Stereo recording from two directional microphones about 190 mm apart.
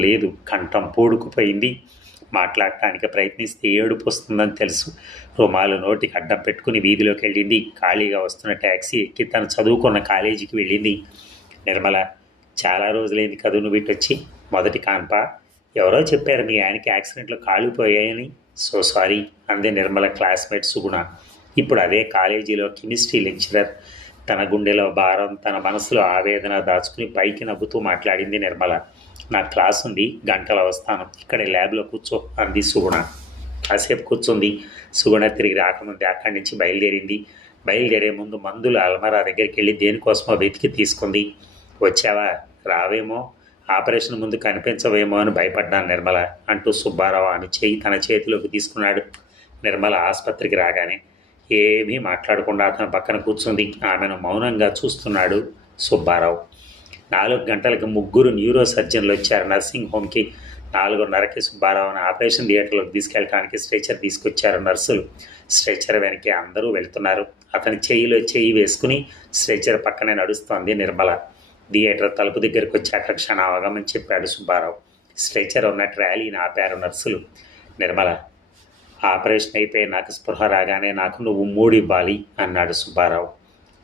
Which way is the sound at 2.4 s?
35° right (ahead or behind).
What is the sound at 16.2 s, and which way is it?
Speech, 35° right (ahead or behind).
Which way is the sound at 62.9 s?
30° right (ahead or behind).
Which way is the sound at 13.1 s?
25° right (ahead or behind).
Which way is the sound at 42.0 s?
35° right (ahead or behind).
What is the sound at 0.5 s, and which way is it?
Speech, 25° right (ahead or behind).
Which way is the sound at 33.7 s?
30° right (ahead or behind).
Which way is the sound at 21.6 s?
30° right (ahead or behind).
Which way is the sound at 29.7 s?
35° right (ahead or behind).